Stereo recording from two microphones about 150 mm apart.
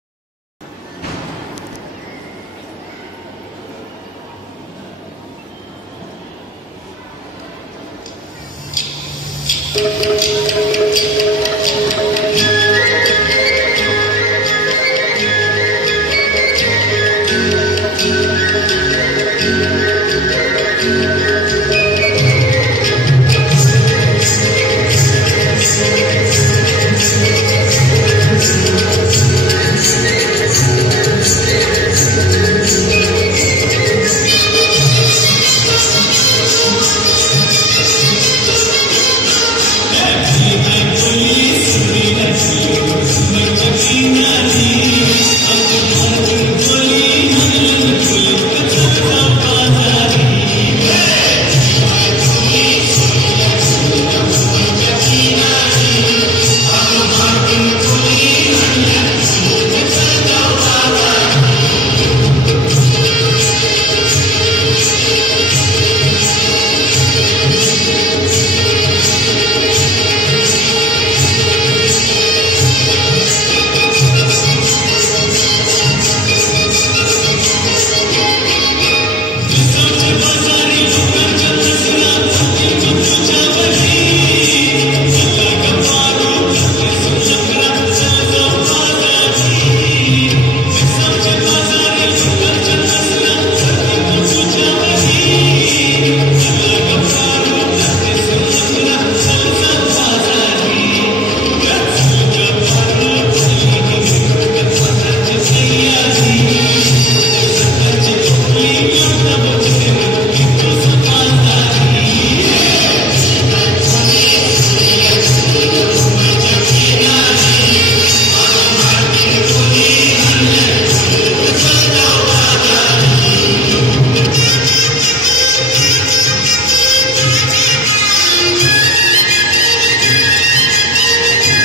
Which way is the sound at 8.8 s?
60° left (ahead or behind).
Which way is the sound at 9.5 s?
60° left (ahead or behind).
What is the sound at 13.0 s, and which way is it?
Music, 60° left (ahead or behind).